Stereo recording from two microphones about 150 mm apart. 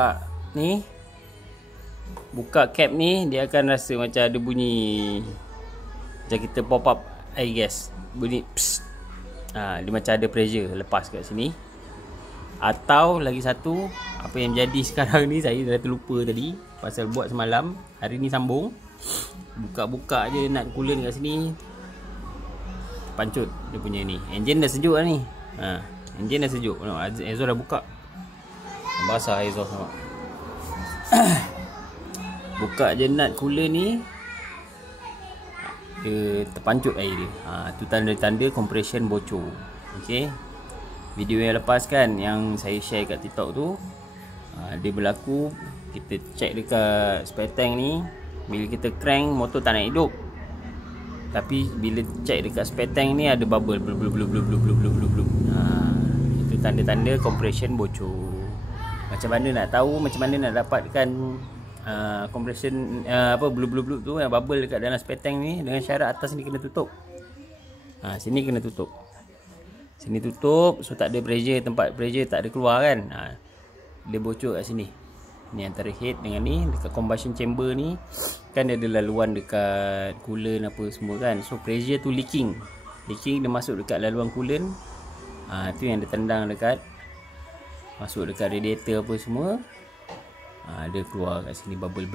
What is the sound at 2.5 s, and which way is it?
A child's voice, 5° left (ahead or behind).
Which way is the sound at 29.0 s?
5° left (ahead or behind).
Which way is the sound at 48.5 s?
5° left (ahead or behind).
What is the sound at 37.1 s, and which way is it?
Speech, 10° right (ahead or behind).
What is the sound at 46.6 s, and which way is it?
Speech, 20° left (ahead or behind).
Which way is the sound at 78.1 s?
20° right (ahead or behind).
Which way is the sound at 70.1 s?
Centre (ahead or behind).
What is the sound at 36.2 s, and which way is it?
Speech, 20° right (ahead or behind).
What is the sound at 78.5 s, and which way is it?
Speech, centre (ahead or behind).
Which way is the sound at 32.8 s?
20° right (ahead or behind).